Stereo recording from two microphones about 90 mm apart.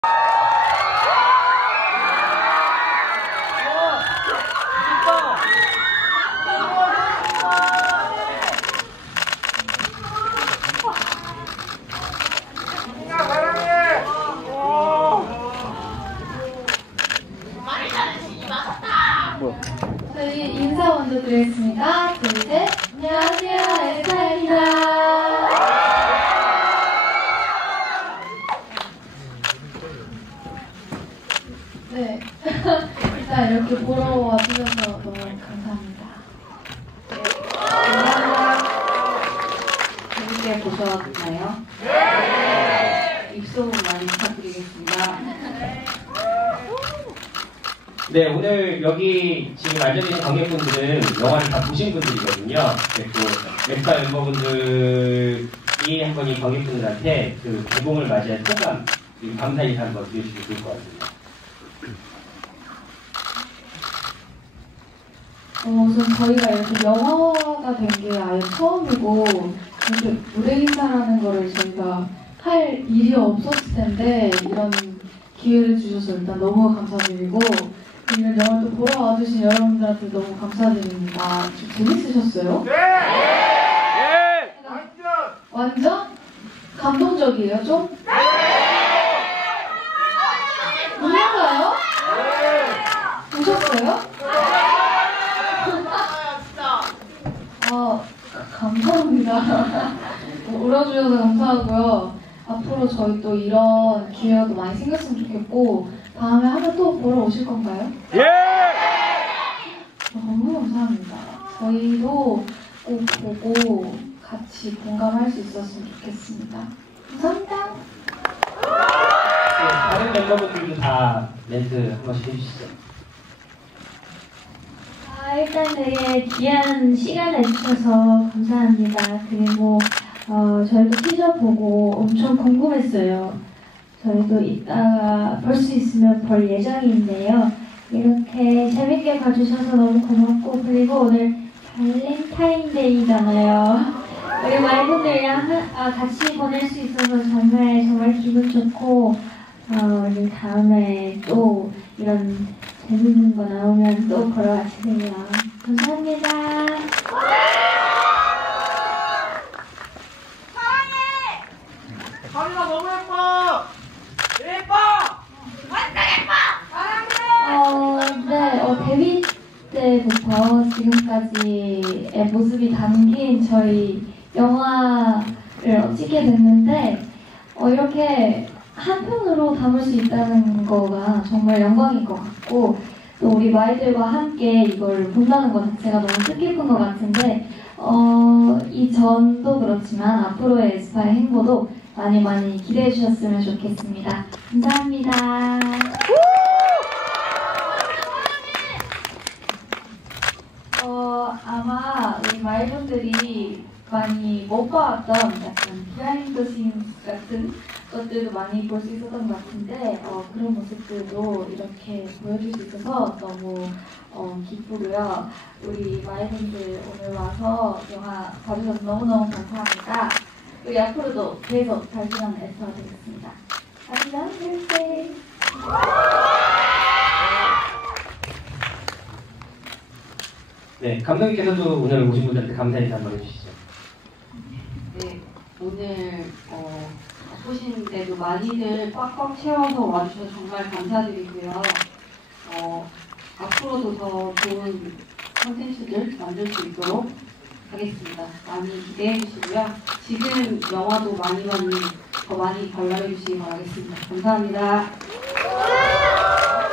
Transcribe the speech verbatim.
저희 인사원도 드리겠습니다. 둘, 셋. 안녕하세요, 에스타입니다. 네. 일단 이렇게 보러 와주셔서 너무 감사합니다. 재밌게 보셨나요? 네! 입소문 많이 부탁드리겠습니다. 네, 오늘 여기 지금 앉아계신 관객분들은 영화를 다 보신 분들이거든요. 또 에스타 멤버분들이 한번 이 관객분들한테 그 개봉을 맞이한 소감, 그리고 감사 인사 한번 드려주시면 좋을 것 같습니다. 어, 우선 저희가 이렇게 영화가 된 게 아예 처음이고, 이렇게 무대 인사라는 거를 저희가 할 일이 없었을 텐데, 이런 기회를 주셔서 일단 너무 감사드리고, 이런 영화를 또 보러 와주신 여러분들한테 너무 감사드립니다. 좀 재밌으셨어요? 네! 네! 완전! 완전? 감동적이에요, 좀? 네! 우리인가요? 네! 보셨어요? 아, 감사합니다. 울어주셔서 감사하고요. 앞으로 저희 또 이런 기회가 또 많이 생겼으면 좋겠고, 다음에 한번 또 보러 오실 건가요? 예! 너무 감사합니다. 저희도 꼭 보고 같이 공감할 수 있었으면 좋겠습니다. 감사합니다. 네, 다른 멤버분들도 다 멘트 한 번씩 해주시죠. 아, 일단 되게 귀한 시간 내주셔서 감사합니다. 그리고 어, 저희도 티저 보고 엄청 궁금했어요. 저희도 이따가 볼 수 있으면 볼 예정인데요. 이렇게 재밌게 봐주셔서 너무 고맙고, 그리고 오늘 발렌타인데이잖아요. 우리 말분들이랑 아, 같이 보낼 수 있어서 정말 정말 기분 좋고, 어, 우리 다음에 또 이런 재밌는 거 나오면 또 보러 와주세요. 감사합니다. 사랑해! 다리가 너무 예뻐! 예뻐! 완전 예뻐! 사랑해! 어, 네, 어, 데뷔 때부터 지금까지의 모습이 담긴 저희 영화를 찍게 됐는데, 어, 이렇게 한 편으로 담을 수 있다는 거가 정말 영광인 것 같고, 또 우리 마이들과 함께 이걸 본다는 것 자체가 너무 뜻깊은 것 같은데, 어, 이전도 그렇지만 앞으로의 에스파의 행보도 많이 많이 기대해 주셨으면 좋겠습니다. 감사합니다. 어, 아마 우리 마이분들이 많이 못 봤던 약간 비하인드 씬 같은 것들도 많이 볼 수 있었던 것 같은데, 어, 그런 모습들도 이렇게 보여줄 수 있어서 너무 어, 기쁘고요. 우리 마이분들 오늘 와서 영화 봐주셔서 너무너무 감사합니다. 우리 앞으로도 계속 발전하는 에스파가 되겠습니다. Happy Valentine's Day! 네, 감독님께서도 오늘 오신 분들한테 감사 인사 한번 해주시죠. 네, 오늘 어, 바쁘신데도 많이들 꽉꽉 채워서 와주셔서 정말 감사드리고요. 어, 앞으로도 더 좋은 콘텐츠들 만들 수 있도록 하겠습니다. 많이 기대해 주시고요. 지금 영화도 많이 많이 더 많이 관람해 주시기 바라겠습니다. 감사합니다.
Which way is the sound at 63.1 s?
30° left (ahead or behind).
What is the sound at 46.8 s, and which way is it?
Mechanisms, 25° left (ahead or behind).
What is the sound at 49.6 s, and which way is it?
A woman's voice, 40° left (ahead or behind).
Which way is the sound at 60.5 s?
20° left (ahead or behind).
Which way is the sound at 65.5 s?
30° left (ahead or behind).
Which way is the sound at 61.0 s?
30° left (ahead or behind).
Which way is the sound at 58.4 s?
35° left (ahead or behind).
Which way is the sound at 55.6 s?
35° left (ahead or behind).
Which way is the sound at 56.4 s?
25° left (ahead or behind).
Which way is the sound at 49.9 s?
25° left (ahead or behind).